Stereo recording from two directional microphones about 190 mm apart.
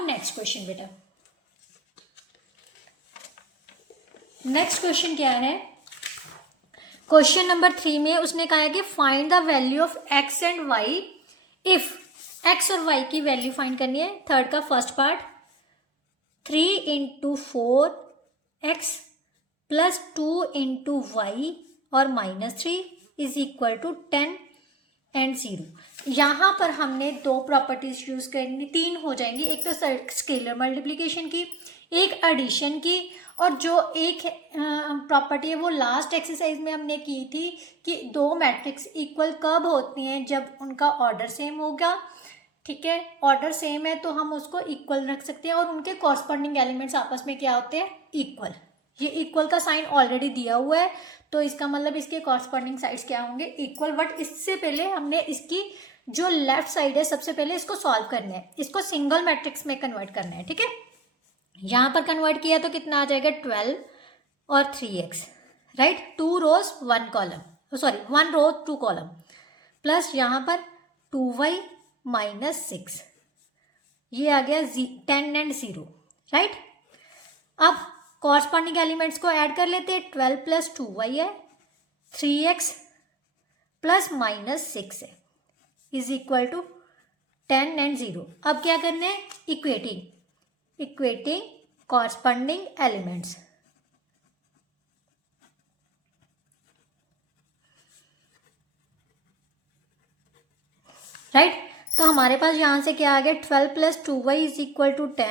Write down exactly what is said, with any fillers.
Next question बेटा, next question क्या है, क्वेश्चन नंबर थ्री में उसने कहा है कि find the value of x and Y if x और वाई की वैल्यू फाइंड करनी है। थर्ड का first part, three into four x plus two into Y और minus three is equal to ten and zero. यहाँ पर हमने दो प्रॉपर्टीज यूज़ करनी, तीन हो जाएंगी, एक तो स्केलर मल्टीप्लिकेशन की, एक एडिशन की, और जो एक प्रॉपर्टी है वो लास्ट एक्सरसाइज में हमने की थी कि दो मैट्रिक्स इक्वल कब होती हैं, जब उनका ऑर्डर सेम होगा। ठीक है, ऑर्डर सेम है तो हम उसको इक्वल रख सकते हैं और उनके कॉरस्पॉन्डिंग एलिमेंट्स आपस में क्या होते हैं, इक्वल। ये इक्वल का साइन ऑलरेडी दिया हुआ है तो इसका मतलब इसके कॉरस्पॉन्डिंग साइड्स क्या होंगे, इक्वल। बट इससे पहले हमने इसकी जो लेफ्ट साइड है सबसे पहले इसको सॉल्व करना है, इसको सिंगल मैट्रिक्स में कन्वर्ट करना है। ठीक है, यहाँ पर कन्वर्ट किया तो कितना आ जाएगा, ट्वेल्व और three x, right, two rows one column, sorry one row two column, plus यहाँ पर टू वाई माइनस सिक्स, ये आ गया टेन एंड ज़ीरो, राइट। अब कॉरस्पॉन्डिंग एलिमेंट्स को ऐड कर लेते हैं, ट्वेल्व प्लस टू वाई है, three x plus minus six है, is equal to ten and zero. अब क्या करना है, equating equating corresponding elements. Right, तो हमारे पास यहाँ से क्या आ गया, twelve plus two Y is equal to ten,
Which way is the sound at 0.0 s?
35° left (ahead or behind).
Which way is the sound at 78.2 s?
25° left (ahead or behind).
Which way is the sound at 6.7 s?
20° left (ahead or behind).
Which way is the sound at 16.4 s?
30° left (ahead or behind).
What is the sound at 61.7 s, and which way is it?
A woman's voice, 25° left (ahead or behind).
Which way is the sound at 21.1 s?
30° left (ahead or behind).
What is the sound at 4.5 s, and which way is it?
A woman's voice, 30° left (ahead or behind).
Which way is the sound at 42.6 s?
10° left (ahead or behind).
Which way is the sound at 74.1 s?
20° left (ahead or behind).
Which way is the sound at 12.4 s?
20° left (ahead or behind).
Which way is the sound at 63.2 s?
30° left (ahead or behind).